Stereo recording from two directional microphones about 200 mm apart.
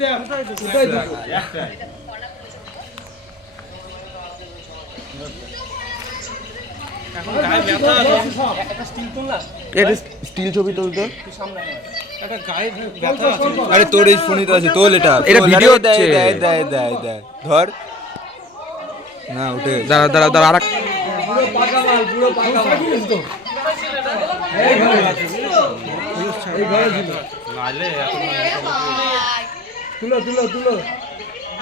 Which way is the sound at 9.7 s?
10° right (ahead or behind).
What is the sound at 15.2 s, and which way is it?
Speech, 5° right (ahead or behind).